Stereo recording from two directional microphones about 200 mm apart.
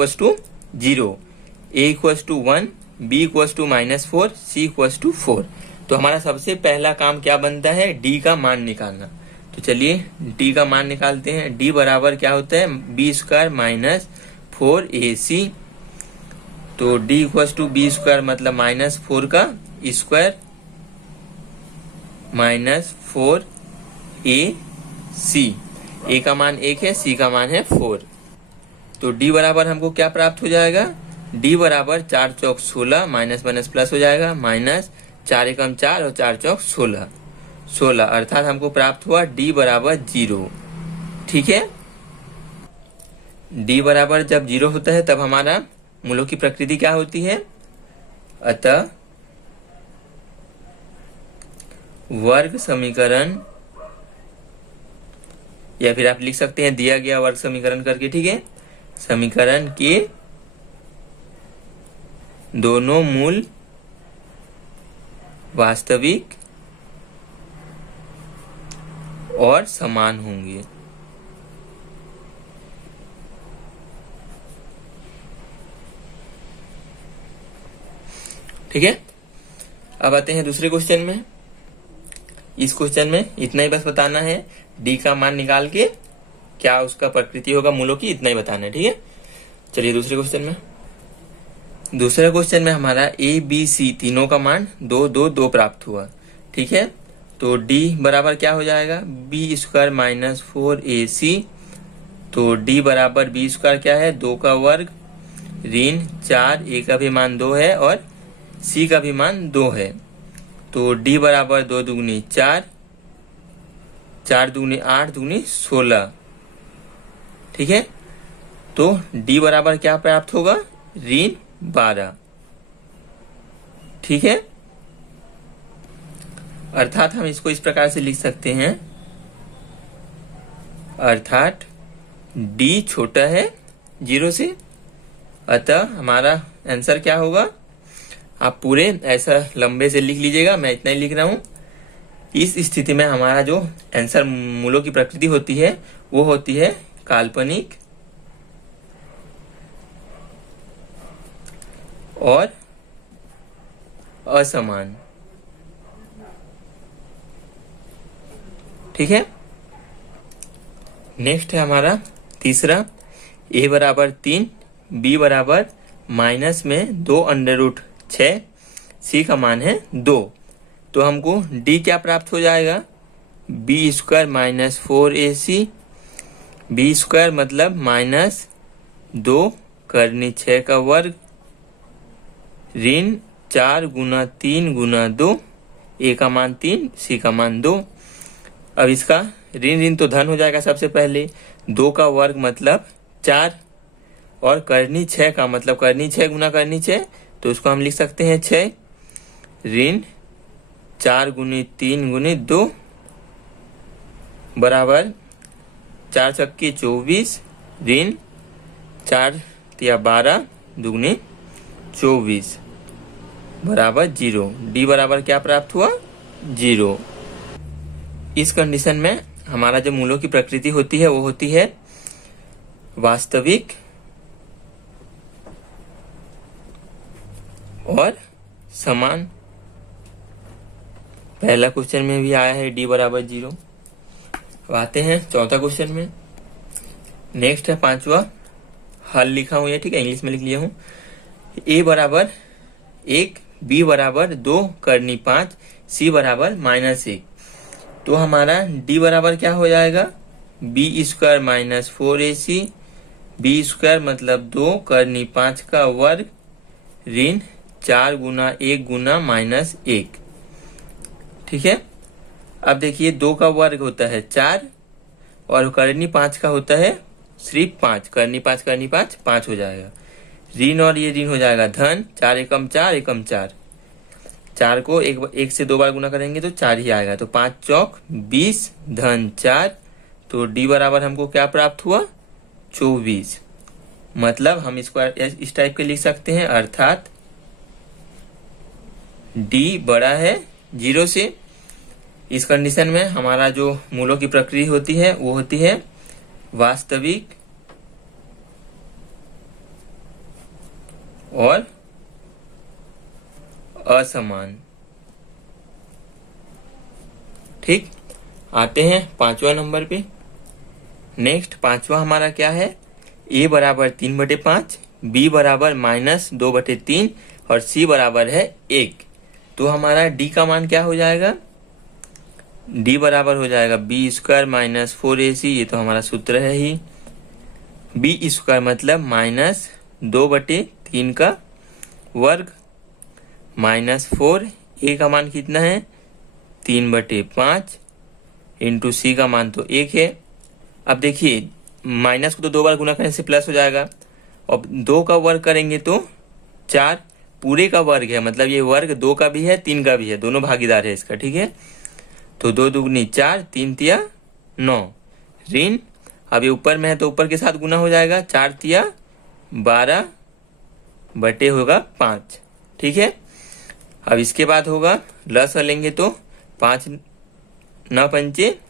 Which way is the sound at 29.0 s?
50° right (ahead or behind).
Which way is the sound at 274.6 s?
45° right (ahead or behind).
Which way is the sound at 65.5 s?
50° right (ahead or behind).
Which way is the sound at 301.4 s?
50° right (ahead or behind).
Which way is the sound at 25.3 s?
55° right (ahead or behind).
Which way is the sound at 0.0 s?
50° right (ahead or behind).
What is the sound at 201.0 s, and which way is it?
A man's voice, 45° right (ahead or behind).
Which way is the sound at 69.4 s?
50° right (ahead or behind).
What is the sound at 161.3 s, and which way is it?
Speech, 40° right (ahead or behind).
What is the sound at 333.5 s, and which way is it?
A man's voice, 50° right (ahead or behind).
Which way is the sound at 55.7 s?
50° right (ahead or behind).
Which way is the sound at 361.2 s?
50° right (ahead or behind).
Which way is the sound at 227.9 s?
45° right (ahead or behind).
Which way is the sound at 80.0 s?
45° right (ahead or behind).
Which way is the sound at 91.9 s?
45° right (ahead or behind).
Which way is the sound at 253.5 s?
55° right (ahead or behind).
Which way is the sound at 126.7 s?
55° right (ahead or behind).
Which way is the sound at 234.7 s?
40° right (ahead or behind).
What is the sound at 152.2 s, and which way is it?
Speech, 55° right (ahead or behind).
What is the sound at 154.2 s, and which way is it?
Speech, 55° right (ahead or behind).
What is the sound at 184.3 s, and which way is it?
A man's voice, 45° right (ahead or behind).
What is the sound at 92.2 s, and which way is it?
Speech, 50° right (ahead or behind).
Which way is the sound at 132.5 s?
55° right (ahead or behind).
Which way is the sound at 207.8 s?
40° right (ahead or behind).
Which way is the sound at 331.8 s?
45° right (ahead or behind).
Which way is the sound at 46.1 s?
50° right (ahead or behind).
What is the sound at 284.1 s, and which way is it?
Speech, 50° right (ahead or behind).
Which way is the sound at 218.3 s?
40° right (ahead or behind).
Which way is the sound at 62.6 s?
55° right (ahead or behind).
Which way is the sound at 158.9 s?
45° right (ahead or behind).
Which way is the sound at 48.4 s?
55° right (ahead or behind).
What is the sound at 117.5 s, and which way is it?
Speech, 50° right (ahead or behind).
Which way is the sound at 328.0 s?
45° right (ahead or behind).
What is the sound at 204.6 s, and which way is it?
A man's voice, 45° right (ahead or behind).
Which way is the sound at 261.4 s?
50° right (ahead or behind).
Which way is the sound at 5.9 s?
40° right (ahead or behind).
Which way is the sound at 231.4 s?
40° right (ahead or behind).